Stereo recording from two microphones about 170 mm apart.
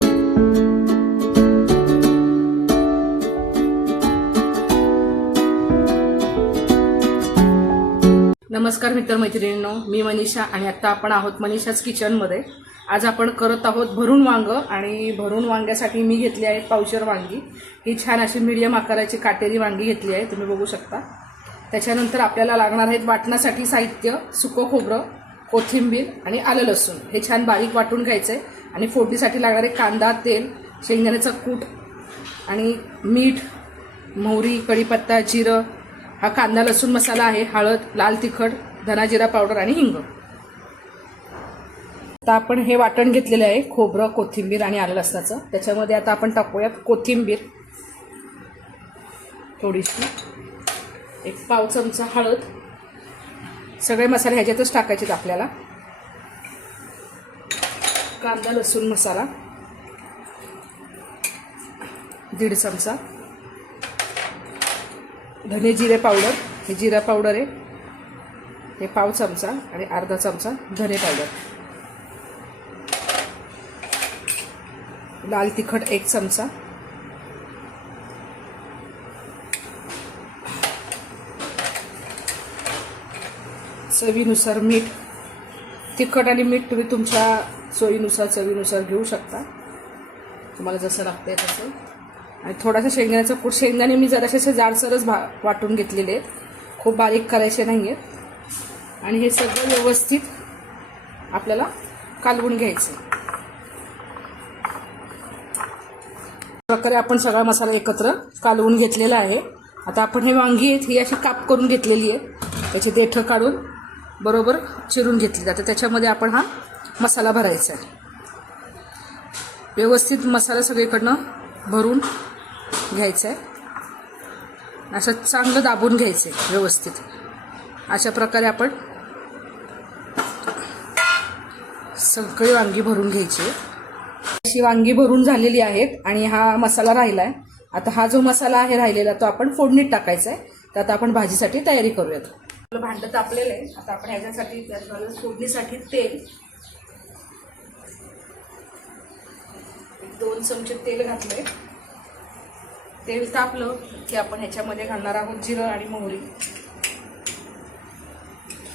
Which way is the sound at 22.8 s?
20° right (ahead or behind).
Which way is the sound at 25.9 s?
20° right (ahead or behind).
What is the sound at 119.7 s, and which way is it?
A woman's voice, 30° right (ahead or behind).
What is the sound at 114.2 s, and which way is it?
A woman's voice, 30° right (ahead or behind).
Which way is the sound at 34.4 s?
5° right (ahead or behind).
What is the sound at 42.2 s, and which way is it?
A woman's voice, 5° right (ahead or behind).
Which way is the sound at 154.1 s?
Centre (ahead or behind).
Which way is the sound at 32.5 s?
25° right (ahead or behind).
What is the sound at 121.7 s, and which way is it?
Speech, centre (ahead or behind).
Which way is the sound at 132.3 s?
20° right (ahead or behind).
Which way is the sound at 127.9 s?
30° right (ahead or behind).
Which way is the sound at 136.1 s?
20° right (ahead or behind).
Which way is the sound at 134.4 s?
20° right (ahead or behind).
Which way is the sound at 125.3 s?
25° right (ahead or behind).